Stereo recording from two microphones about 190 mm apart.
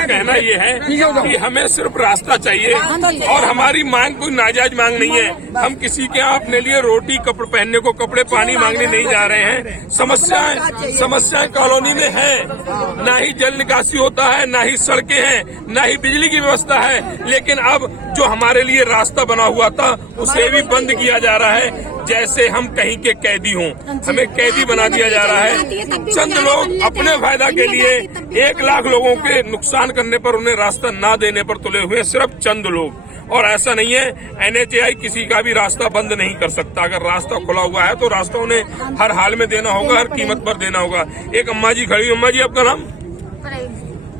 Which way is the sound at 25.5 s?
45° right (ahead or behind).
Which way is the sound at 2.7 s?
30° right (ahead or behind).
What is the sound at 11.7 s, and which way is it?
A man's voice, 15° left (ahead or behind).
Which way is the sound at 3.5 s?
Centre (ahead or behind).